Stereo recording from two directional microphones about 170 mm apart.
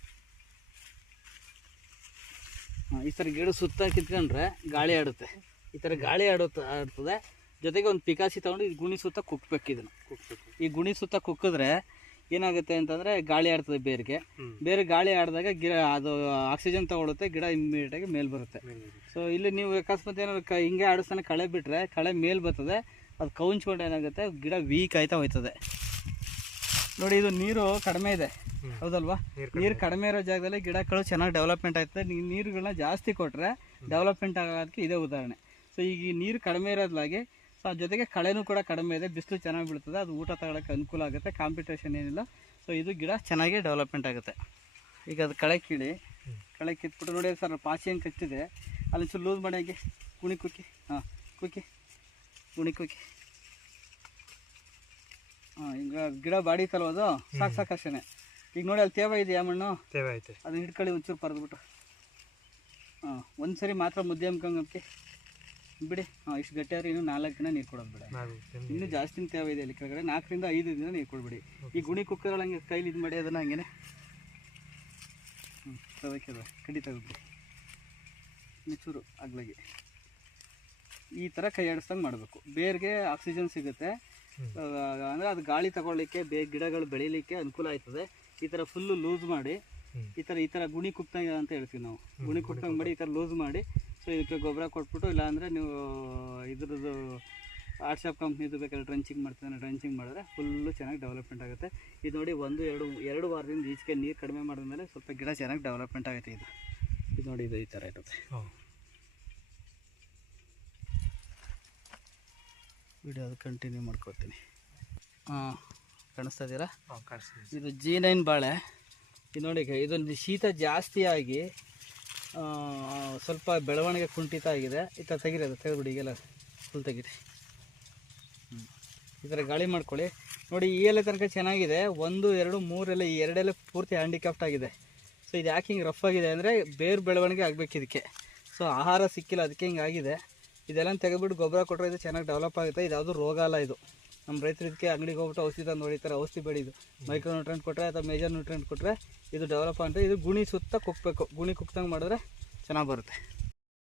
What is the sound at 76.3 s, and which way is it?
Speech, 15° left (ahead or behind).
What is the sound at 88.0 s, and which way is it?
Speech, 15° left (ahead or behind).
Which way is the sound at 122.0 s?
10° right (ahead or behind).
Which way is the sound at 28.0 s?
15° left (ahead or behind).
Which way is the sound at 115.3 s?
5° left (ahead or behind).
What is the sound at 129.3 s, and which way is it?
Speech, 10° left (ahead or behind).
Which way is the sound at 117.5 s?
10° left (ahead or behind).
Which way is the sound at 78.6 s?
20° left (ahead or behind).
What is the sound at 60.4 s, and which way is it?
Speech, 20° left (ahead or behind).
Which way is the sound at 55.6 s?
20° left (ahead or behind).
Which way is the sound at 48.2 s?
35° left (ahead or behind).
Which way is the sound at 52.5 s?
15° left (ahead or behind).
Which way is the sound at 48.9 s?
15° left (ahead or behind).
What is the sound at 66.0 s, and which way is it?
Speech, 15° left (ahead or behind).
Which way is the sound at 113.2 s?
15° left (ahead or behind).